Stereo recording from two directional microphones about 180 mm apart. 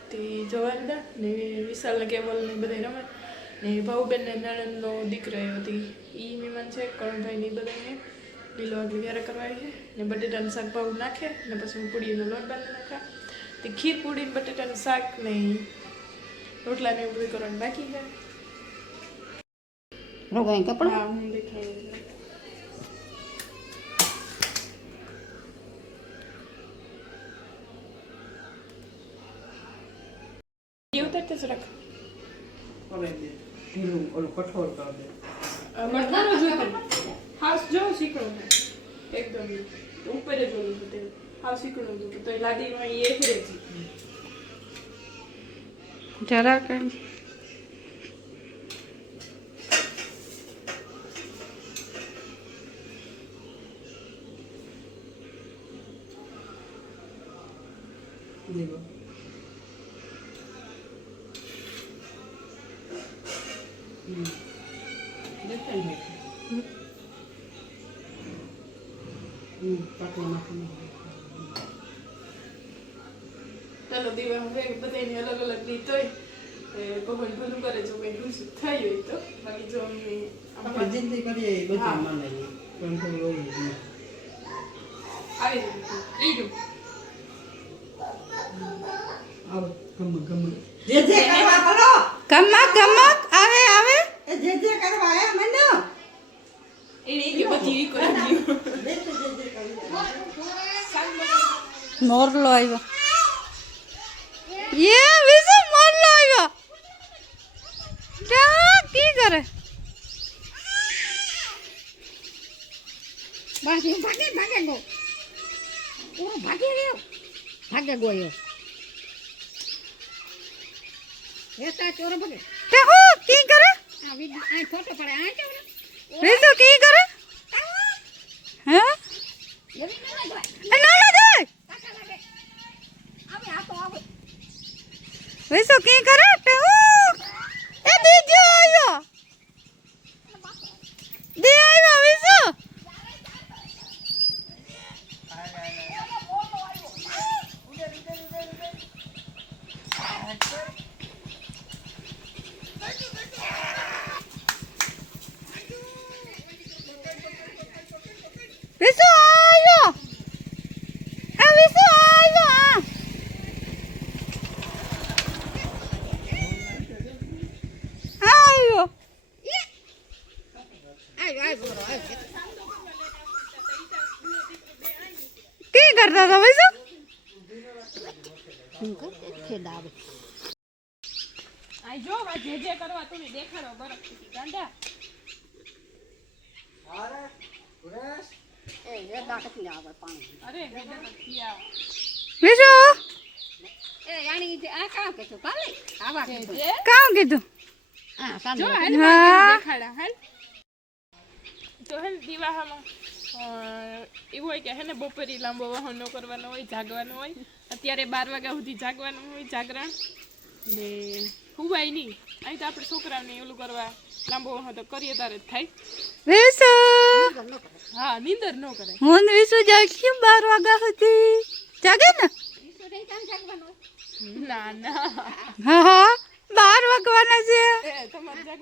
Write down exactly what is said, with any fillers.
તે જવા દીધા ને વિશાલને કેવલને બધા રમે ને ભાઉબેનને નણંદનો દીકરો આવ્યો હતી એ મહેમાન છે કરણભાઈની બધાને લીલો આગળ ક્યારે કરવા આવી છે ને બટેટાનું શાક ભાવ નાખે ને પછી હું પૂડીનો લોટ બાંધી નાખા તે ખીર પૂડીને બટેટાનું શાક ને રોટલાને એવું બધું કરવાનું બાકી છે રોગાઈ કપડા હા હું દેખાડું ये उतरते से रख और दे ढीलो और कठोर कर दे मटनो जो हाउस जो सीकड़ो है एकदम ऊपर जो होते हाउस सीकड़ो जो तो लादी में ये फिरे जी जरा कर देखो ચાલો દીવા હવે બધાની અલગ અલગ રીત હોય ભગવાન ભલું કરે જો કઈ ભૂલ થઈ હોય તો બાકી જો અમે જિંદગી કરીએ બધું માને કંટ્રોલ હોય આવી ઈ જો આવ ગમ ગમ જે જે કરવા કરો કમક કમક આવે આવે જે જે કરવા આયા મને એની કે બધી કરી દીયો જે જે કરી મોરલો આવ્યો ये विसे मोरलो આવ્યો क्या की करे बाकी भागे भागे गो ओ भागे गयो भागे गयो एता चोर भागे ते ओ की करे आ वीडियो आ फोटो पड़े आ के विसे की करे हैं ये ना ना दे काका लागे आवे आ तो आवे वैसे की करे टहू ए बीજો आयो दे आयो वैसे वैसे आयो आ वैसे आयो आ आयो आयो आयो बोलो आयो की करता था वैसे उनको खेदावे आई जो वा जे जे करवा तू देखाड़ो बरफ की गांडा अरे सुरेश ए ये दाटक ले आवे पानी अरे बेटा किया वैसे ए यानी आ काम के तो पाले आवा के काम के तो हां सामने देखाड़ा हाल तो हल दिवाहाમાં એવું હોય કે હે ને બપોરી લાંબો વહનો કરવાનો હોય જાગવાનો હોય અત્યારે બાર વાગ્યા સુધી જાગવાનું હોય જાગરણ ને હુવાય નહીં અહીં તો આપણે છોકરાને ઓલું કરવા લાંબો વહો તો કરીએ તારે જ થાય વેસો હા નીંદર ન કરે હું વેસો જાગી બાર વાગ્યા સુધી જાગે ને વેસો રે કામ જાગવાનો ના ના હા હા બાર વાગવાના છે એ તમારે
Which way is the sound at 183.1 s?
Centre (ahead or behind).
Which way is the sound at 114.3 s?
55° left (ahead or behind).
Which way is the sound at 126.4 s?
10° left (ahead or behind).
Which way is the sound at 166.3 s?
60° right (ahead or behind).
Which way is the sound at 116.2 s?
55° left (ahead or behind).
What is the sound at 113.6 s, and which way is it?
Speech, 50° left (ahead or behind).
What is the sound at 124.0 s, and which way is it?
Speech, 55° left (ahead or behind).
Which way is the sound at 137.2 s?
Centre (ahead or behind).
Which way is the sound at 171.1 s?
65° left (ahead or behind).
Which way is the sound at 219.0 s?
10° left (ahead or behind).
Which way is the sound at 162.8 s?
55° left (ahead or behind).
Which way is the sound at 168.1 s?
15° left (ahead or behind).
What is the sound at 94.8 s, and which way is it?
Speech, 35° right (ahead or behind).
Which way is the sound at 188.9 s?
Centre (ahead or behind).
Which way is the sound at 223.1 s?
30° left (ahead or behind).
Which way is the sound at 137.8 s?
20° left (ahead or behind).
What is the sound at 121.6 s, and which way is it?
Speech, 55° left (ahead or behind).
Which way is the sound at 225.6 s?
5° left (ahead or behind).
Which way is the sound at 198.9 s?
5° left (ahead or behind).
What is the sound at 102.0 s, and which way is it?
Speech, 20° left (ahead or behind).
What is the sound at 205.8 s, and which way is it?
Speech, centre (ahead or behind).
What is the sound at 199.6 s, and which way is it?
A woman's voice, 50° left (ahead or behind).